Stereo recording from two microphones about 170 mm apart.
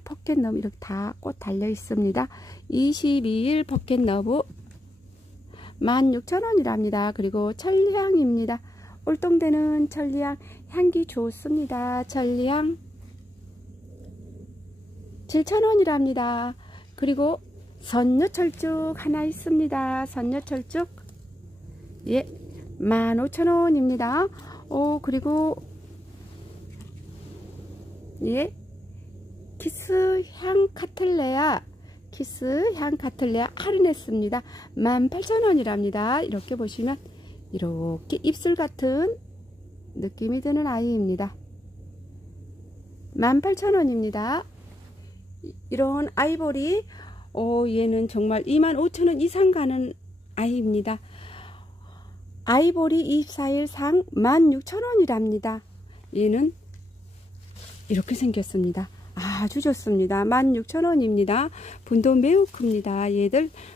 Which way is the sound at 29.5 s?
15° left (ahead or behind).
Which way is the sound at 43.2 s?
20° left (ahead or behind).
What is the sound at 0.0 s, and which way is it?
A woman's voice, 20° left (ahead or behind).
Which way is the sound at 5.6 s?
30° left (ahead or behind).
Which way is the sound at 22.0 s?
5° left (ahead or behind).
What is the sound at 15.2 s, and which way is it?
A woman's voice, 20° left (ahead or behind).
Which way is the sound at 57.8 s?
45° left (ahead or behind).